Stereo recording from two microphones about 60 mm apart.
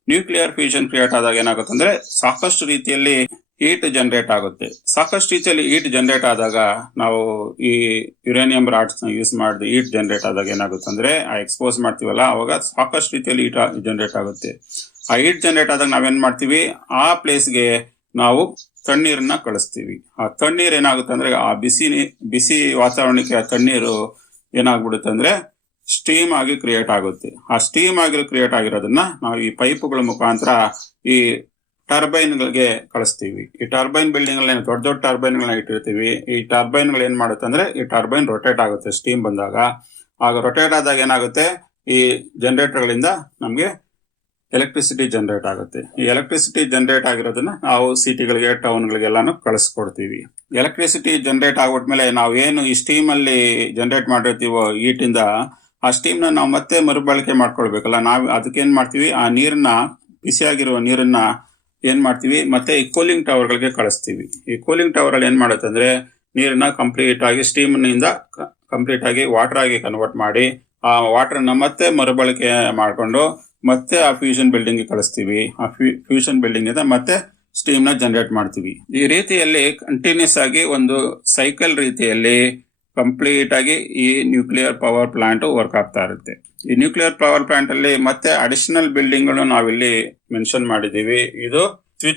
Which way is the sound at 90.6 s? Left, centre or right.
Centre.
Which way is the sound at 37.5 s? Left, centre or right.
Left.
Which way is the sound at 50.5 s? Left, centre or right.
Left.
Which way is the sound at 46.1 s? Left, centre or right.
Left.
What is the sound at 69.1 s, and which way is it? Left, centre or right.
Speech, left.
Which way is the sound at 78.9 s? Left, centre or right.
Left.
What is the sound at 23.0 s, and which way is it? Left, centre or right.
Speech, left.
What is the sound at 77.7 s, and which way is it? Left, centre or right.
A man's voice, left.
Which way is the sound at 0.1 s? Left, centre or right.
Left.